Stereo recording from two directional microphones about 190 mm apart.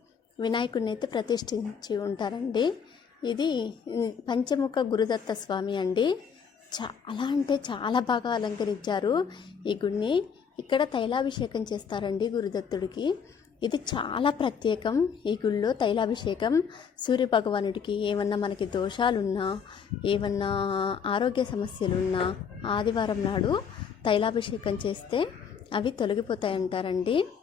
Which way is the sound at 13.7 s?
25° left (ahead or behind).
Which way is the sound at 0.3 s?
25° left (ahead or behind).